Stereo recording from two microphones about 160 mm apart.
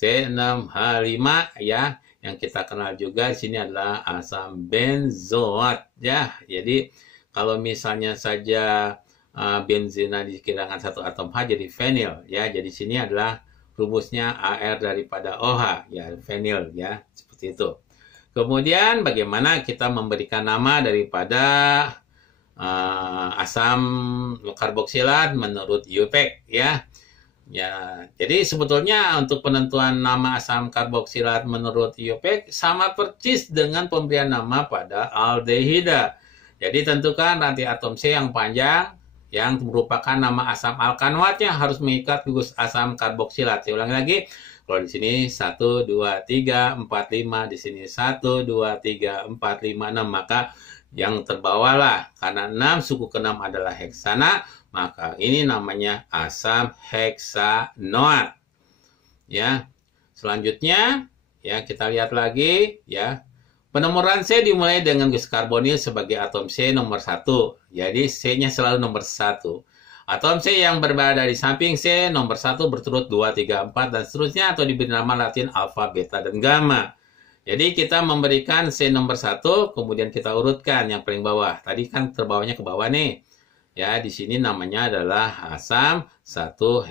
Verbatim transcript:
T enam H lima ya, yang kita kenal juga di sini adalah asam benzoat ya. Jadi kalau misalnya saja uh, benzena dikehilangan satu atom H jadi fenil ya. Jadi sini adalah rumusnya A R daripada O H ya, fenil ya, seperti itu. Kemudian bagaimana kita memberikan nama daripada uh, asam karboksilat menurut I U P A C ya. Ya, jadi sebetulnya untuk penentuan nama asam karboksilat menurut I U P A C sama persis dengan pemberian nama pada aldehida. Jadi tentukan rantai atom C yang panjang yang merupakan nama asam alkanoatnya harus mengikat gugus asam karboksilat. Saya ulangi lagi. Kalau di sini satu, dua, tiga, empat, lima, di sini satu, dua, tiga, empat, lima, enam, maka yang terbawalah karena enam suku keenam adalah heksana, maka ini namanya asam heksanoat. Ya. Selanjutnya ya kita lihat lagi ya. Penomoran C dimulai dengan gus karbonil sebagai atom C nomor satu. Jadi C-nya selalu nomor satu. Atom C yang berada di samping C nomor satu berturut dua, tiga, empat dan seterusnya atau diberi nama latin alfa, beta dan gamma. Jadi kita memberikan C nomor satu, kemudian kita urutkan yang paling bawah. Tadi kan terbawahnya ke bawah nih. Ya, di sini namanya adalah asam satu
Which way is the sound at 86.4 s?
25° left (ahead or behind).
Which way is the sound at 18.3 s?
20° left (ahead or behind).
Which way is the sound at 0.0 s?
20° left (ahead or behind).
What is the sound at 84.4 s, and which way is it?
Speech, 20° left (ahead or behind).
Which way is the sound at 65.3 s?
20° left (ahead or behind).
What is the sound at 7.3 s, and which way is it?
Speech, 25° left (ahead or behind).